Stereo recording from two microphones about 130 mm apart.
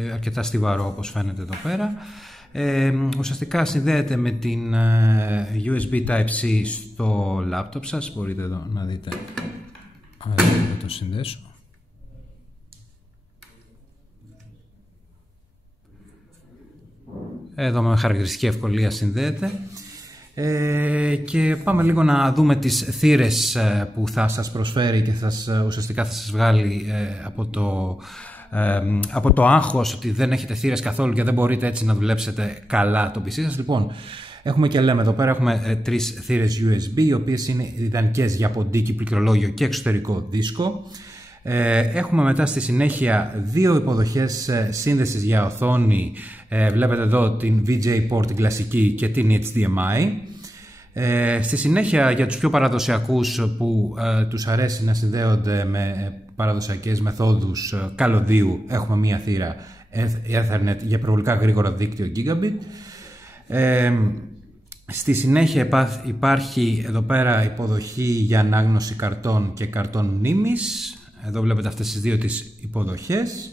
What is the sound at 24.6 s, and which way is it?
Speech, 35° right (ahead or behind).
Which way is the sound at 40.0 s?
35° right (ahead or behind).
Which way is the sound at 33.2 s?
Centre (ahead or behind).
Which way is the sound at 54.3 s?
30° right (ahead or behind).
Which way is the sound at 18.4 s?
Centre (ahead or behind).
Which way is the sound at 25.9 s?
5° right (ahead or behind).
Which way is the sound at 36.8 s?
30° right (ahead or behind).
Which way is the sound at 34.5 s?
35° right (ahead or behind).